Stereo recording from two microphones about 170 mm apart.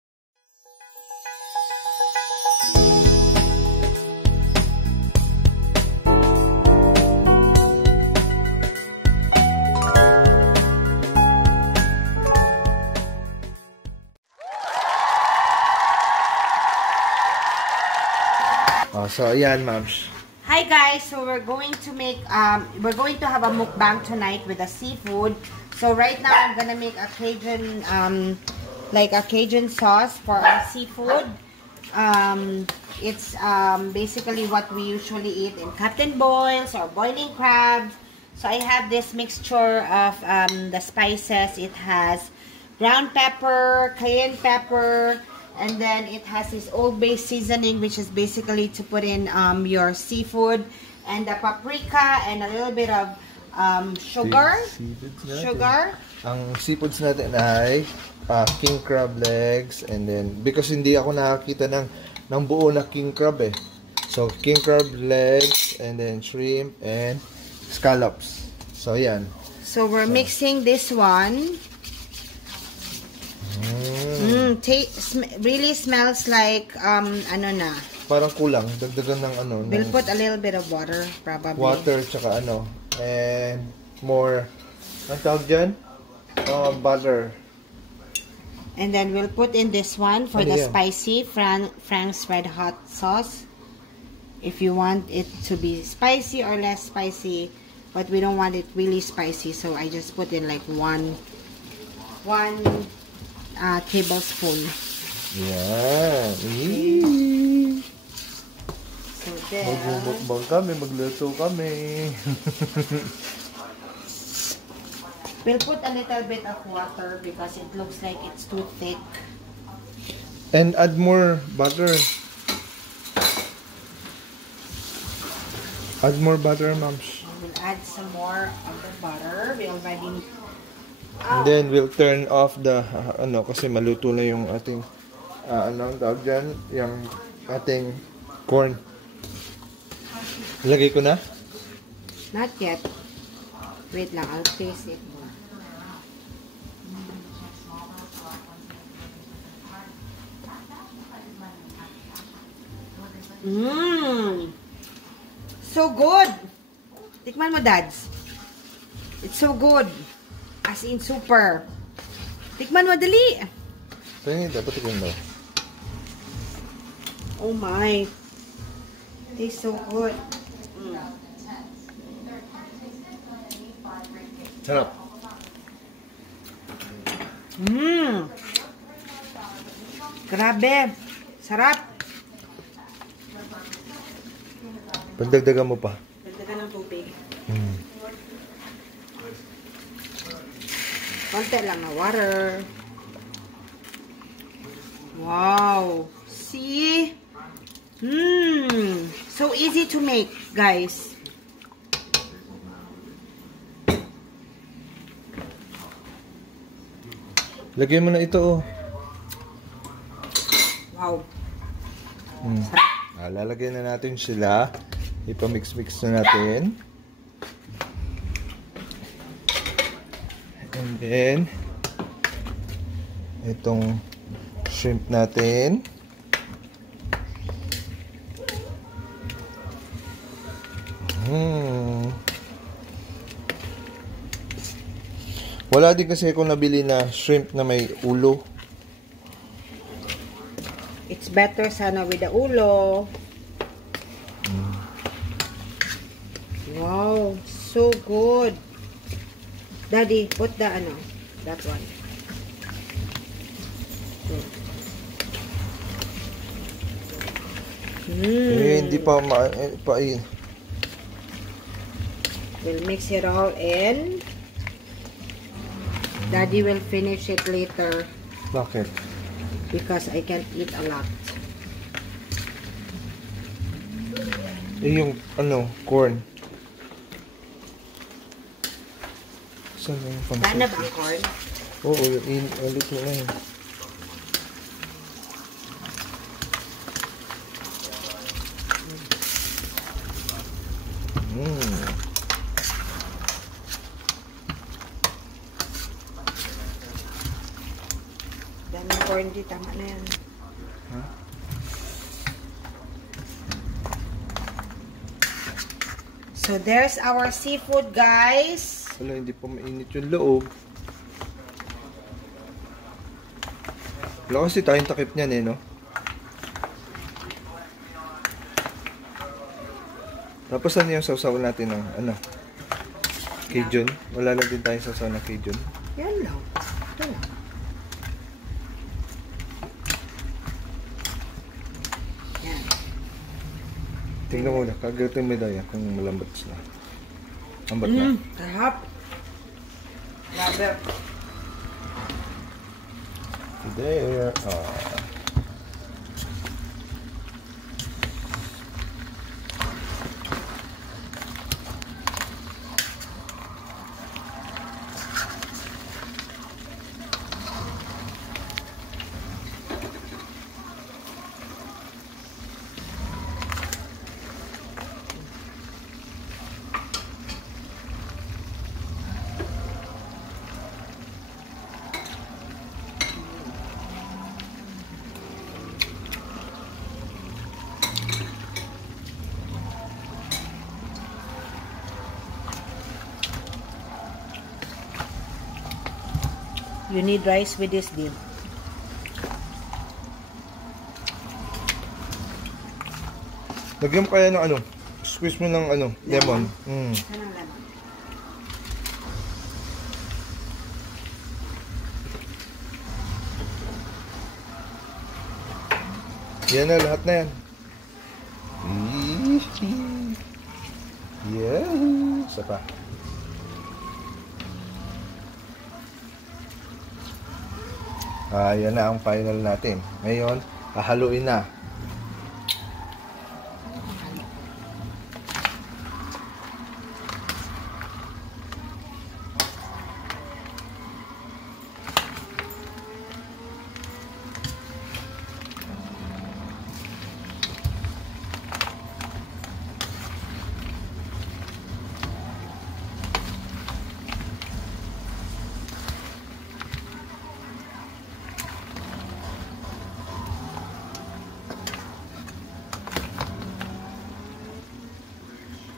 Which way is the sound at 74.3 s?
70° left (ahead or behind).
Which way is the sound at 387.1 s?
55° left (ahead or behind).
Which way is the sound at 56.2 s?
30° right (ahead or behind).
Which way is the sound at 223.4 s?
25° right (ahead or behind).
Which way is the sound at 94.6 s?
60° left (ahead or behind).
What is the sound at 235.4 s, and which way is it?
Speech, 35° right (ahead or behind).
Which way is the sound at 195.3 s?
60° left (ahead or behind).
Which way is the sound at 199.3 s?
65° left (ahead or behind).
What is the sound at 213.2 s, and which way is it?
Speech, 20° right (ahead or behind).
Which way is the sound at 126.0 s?
50° right (ahead or behind).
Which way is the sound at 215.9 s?
30° right (ahead or behind).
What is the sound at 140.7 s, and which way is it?
Speech, 40° right (ahead or behind).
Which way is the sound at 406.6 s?
20° right (ahead or behind).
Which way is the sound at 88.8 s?
70° left (ahead or behind).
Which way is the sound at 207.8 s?
30° right (ahead or behind).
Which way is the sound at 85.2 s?
15° right (ahead or behind).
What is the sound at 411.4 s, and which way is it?
Music, 15° right (ahead or behind).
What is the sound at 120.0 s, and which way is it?
Speech, 35° right (ahead or behind).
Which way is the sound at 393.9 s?
15° right (ahead or behind).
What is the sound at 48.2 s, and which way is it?
A woman's voice, 65° left (ahead or behind).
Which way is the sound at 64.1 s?
35° right (ahead or behind).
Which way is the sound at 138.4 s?
35° right (ahead or behind).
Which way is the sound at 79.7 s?
80° left.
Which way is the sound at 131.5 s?
30° right (ahead or behind).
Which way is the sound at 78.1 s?
35° right (ahead or behind).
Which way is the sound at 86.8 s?
15° right (ahead or behind).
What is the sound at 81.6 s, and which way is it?
Speech, 35° right (ahead or behind).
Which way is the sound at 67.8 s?
20° right (ahead or behind).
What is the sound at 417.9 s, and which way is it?
Speech, 15° right (ahead or behind).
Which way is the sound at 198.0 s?
70° left (ahead or behind).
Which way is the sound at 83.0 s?
25° right (ahead or behind).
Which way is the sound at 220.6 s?
5° right (ahead or behind).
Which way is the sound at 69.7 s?
65° left (ahead or behind).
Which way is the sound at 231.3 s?
25° right (ahead or behind).